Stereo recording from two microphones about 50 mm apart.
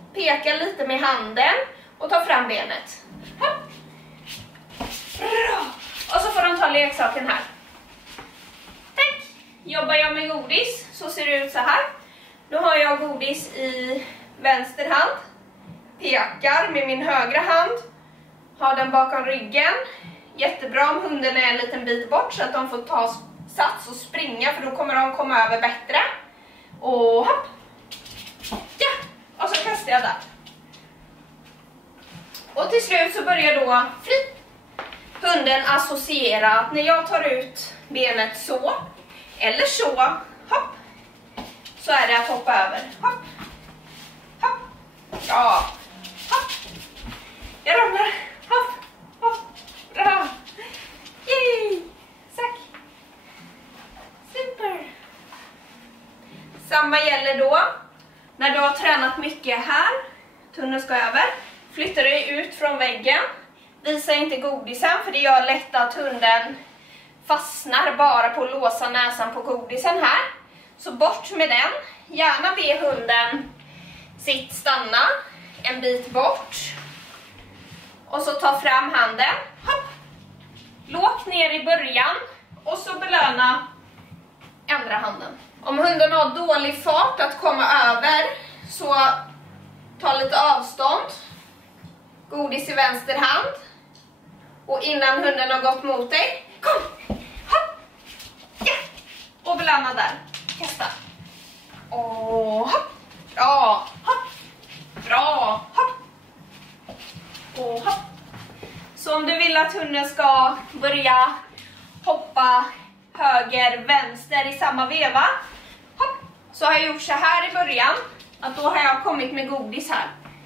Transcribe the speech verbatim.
Peka lite med handen och ta fram benet. Hopp. Bra. Och så får de ta leksaken här. Tack. Jobbar jag med godis så ser det ut så här. Nu har jag godis i vänster hand. Pekar med min högra hand. Har den bakom ryggen. Jättebra om hunden är en liten bit bort så att de får ta sats och springa, för då kommer de komma över bättre. Och hopp. Ja, och så kastar jag där. Och till slut så börjar då fri. Hunden associera att när jag tar ut benet så eller så, hopp, så är det att hoppa över. Hopp. Hopp. Ja. Hopp. Jag ramlar. Hopp. Hopp. Bra. Yay. Tack. Super. Samma gäller då när du har tränat mycket här. Tunneln ska över. Flyttar dig ut från väggen. Visa inte godisen, för det gör lätt att hunden fastnar bara på att låsa näsan på godisen här. Så bort med den. Gärna be hunden sitt stanna en bit bort. Och så ta fram handen. Hopp. Lågt ner i början. Och så belöna andra handen. Om hunden har dålig fart att komma över, så ta lite avstånd. Godis i vänster hand. Och innan hunden har gått mot dig, kom! Hopp! Ja! Och belöna där. Kasta. Och hopp! Bra! Hopp! Bra! Hopp! Och hopp! Så om du vill att hunden ska börja hoppa höger, vänster i samma veva, hopp, så har jag gjort så här i början, att då har jag kommit med godis här.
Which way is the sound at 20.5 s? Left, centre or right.
Centre.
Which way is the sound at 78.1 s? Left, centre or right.
Centre.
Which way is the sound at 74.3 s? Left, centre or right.
Left.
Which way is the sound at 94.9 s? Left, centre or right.
Centre.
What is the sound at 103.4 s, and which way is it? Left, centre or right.
Dog, left.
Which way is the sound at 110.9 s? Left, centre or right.
Left.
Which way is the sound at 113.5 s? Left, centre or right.
Left.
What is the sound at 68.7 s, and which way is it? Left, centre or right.
A woman's voice, left.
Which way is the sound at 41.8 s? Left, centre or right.
Centre.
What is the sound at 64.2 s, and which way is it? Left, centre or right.
A woman's voice, centre.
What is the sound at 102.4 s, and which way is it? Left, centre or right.
Speech, centre.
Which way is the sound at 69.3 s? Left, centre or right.
Centre.